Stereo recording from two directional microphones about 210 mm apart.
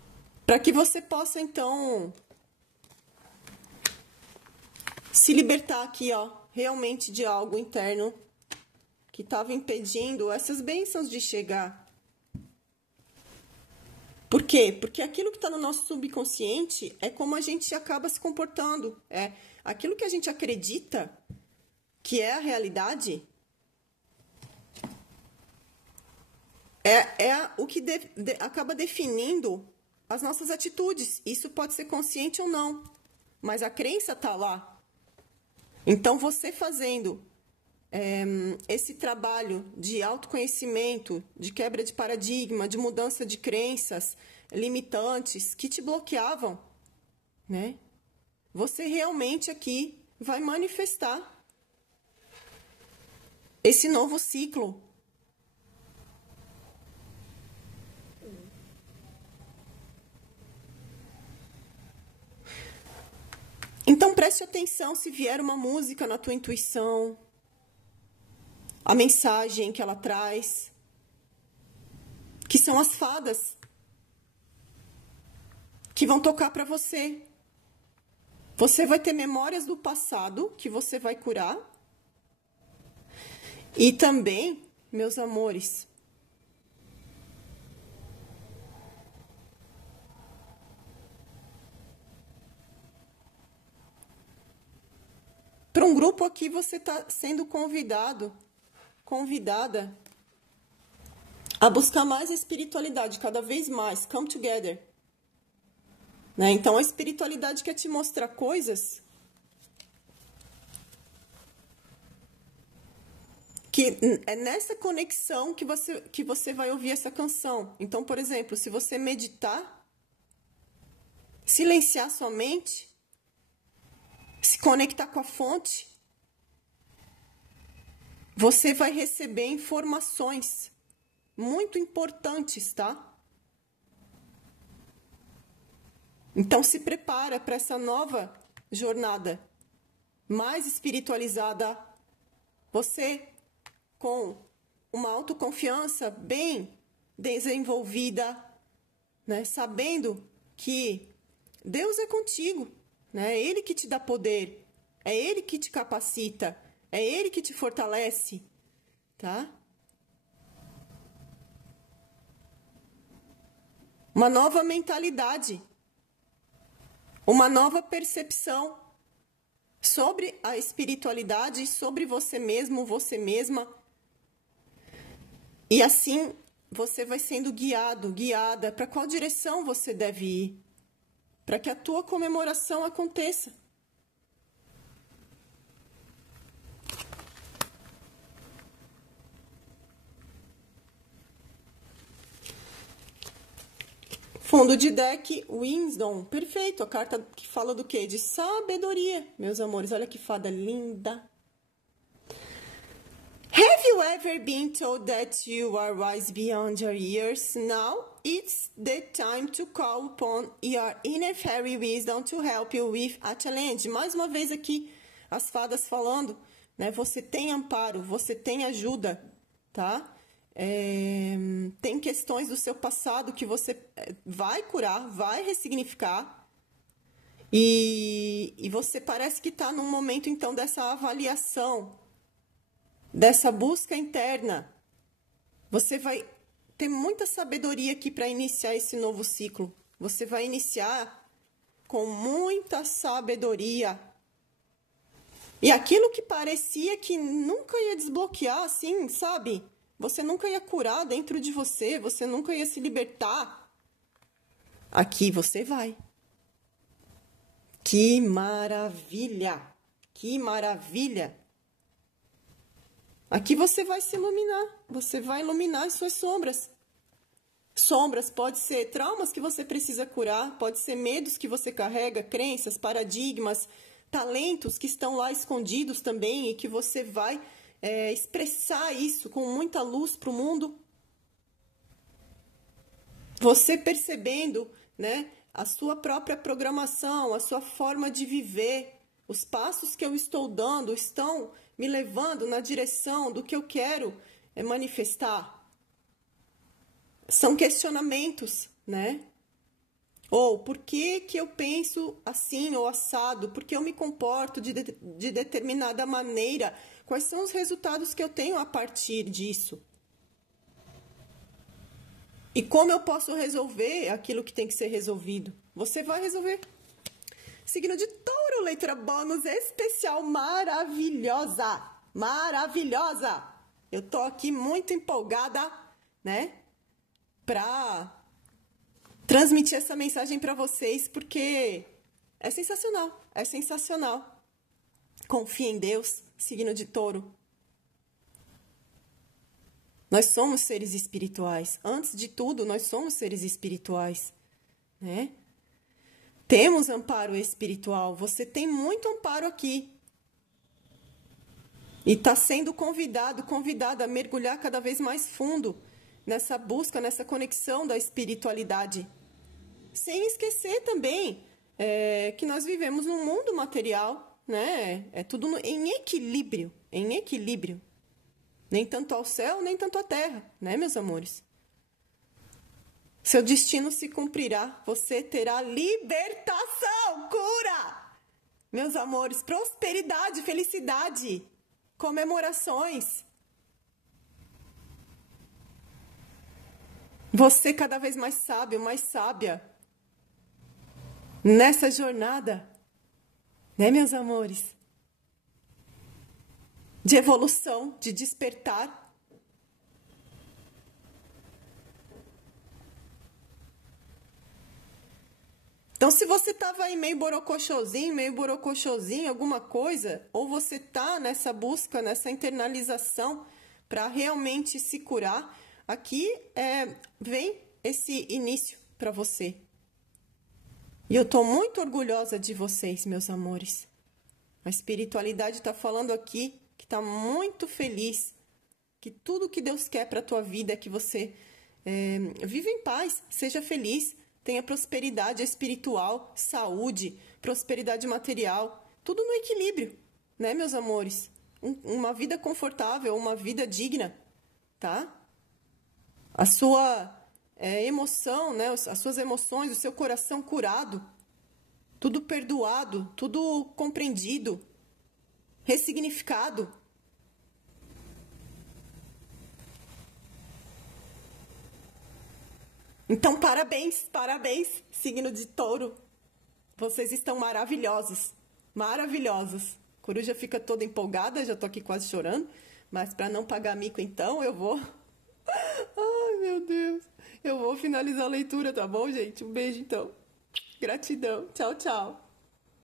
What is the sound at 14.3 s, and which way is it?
A woman's voice, 30° right (ahead or behind).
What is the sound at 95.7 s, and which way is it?
A woman's voice, 45° right (ahead or behind).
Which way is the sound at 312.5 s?
35° right (ahead or behind).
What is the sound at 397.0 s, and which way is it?
A woman's voice, 40° right (ahead or behind).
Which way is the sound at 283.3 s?
30° right (ahead or behind).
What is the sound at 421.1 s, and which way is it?
Speech, 40° right (ahead or behind).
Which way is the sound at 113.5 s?
40° right (ahead or behind).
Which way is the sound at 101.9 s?
25° right (ahead or behind).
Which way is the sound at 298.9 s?
35° right (ahead or behind).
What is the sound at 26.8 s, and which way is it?
Speech, 35° right (ahead or behind).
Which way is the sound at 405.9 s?
40° right (ahead or behind).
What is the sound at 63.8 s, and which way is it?
A woman's voice, 40° right (ahead or behind).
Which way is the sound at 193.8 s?
30° right (ahead or behind).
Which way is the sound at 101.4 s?
30° right (ahead or behind).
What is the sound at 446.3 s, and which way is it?
A woman's voice, 40° right (ahead or behind).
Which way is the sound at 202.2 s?
30° right (ahead or behind).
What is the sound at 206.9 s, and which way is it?
A woman's voice, 35° right (ahead or behind).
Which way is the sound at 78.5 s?
40° right (ahead or behind).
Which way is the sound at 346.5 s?
40° right (ahead or behind).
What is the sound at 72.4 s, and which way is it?
A woman's voice, 35° right (ahead or behind).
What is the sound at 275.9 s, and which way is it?
A woman's voice, 30° right (ahead or behind).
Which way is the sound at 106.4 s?
30° right (ahead or behind).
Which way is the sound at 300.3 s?
40° right (ahead or behind).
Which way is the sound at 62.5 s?
45° right (ahead or behind).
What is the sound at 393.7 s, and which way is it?
A woman's voice, 40° right (ahead or behind).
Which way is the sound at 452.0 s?
40° right (ahead or behind).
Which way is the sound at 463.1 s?
40° right (ahead or behind).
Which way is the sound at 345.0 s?
35° right (ahead or behind).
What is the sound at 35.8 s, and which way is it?
A woman's voice, 40° right (ahead or behind).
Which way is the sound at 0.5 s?
35° right (ahead or behind).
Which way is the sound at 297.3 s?
35° right (ahead or behind).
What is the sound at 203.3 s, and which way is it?
A woman's voice, 35° right (ahead or behind).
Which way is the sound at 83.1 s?
40° right (ahead or behind).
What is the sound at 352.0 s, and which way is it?
Speech, 40° right (ahead or behind).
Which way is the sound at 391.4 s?
40° right (ahead or behind).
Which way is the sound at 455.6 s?
40° right (ahead or behind).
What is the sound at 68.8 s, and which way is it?
Speech, 35° right (ahead or behind).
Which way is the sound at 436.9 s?
40° right (ahead or behind).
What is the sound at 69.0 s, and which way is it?
A woman's voice, 40° right (ahead or behind).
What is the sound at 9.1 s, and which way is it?
A woman's voice, 25° right (ahead or behind).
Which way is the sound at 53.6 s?
45° right (ahead or behind).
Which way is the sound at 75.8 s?
35° right (ahead or behind).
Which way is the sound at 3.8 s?
10° right (ahead or behind).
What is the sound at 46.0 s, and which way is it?
A woman's voice, 40° right (ahead or behind).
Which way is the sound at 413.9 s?
35° right (ahead or behind).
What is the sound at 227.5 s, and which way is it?
A woman's voice, 35° right (ahead or behind).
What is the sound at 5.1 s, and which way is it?
A woman's voice, 35° right (ahead or behind).